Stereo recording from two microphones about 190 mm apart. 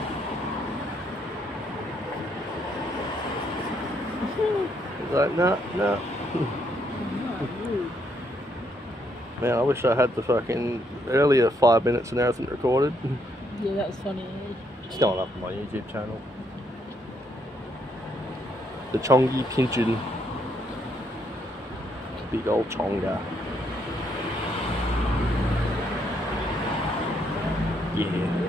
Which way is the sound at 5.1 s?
15° right (ahead or behind).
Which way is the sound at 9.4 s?
15° right (ahead or behind).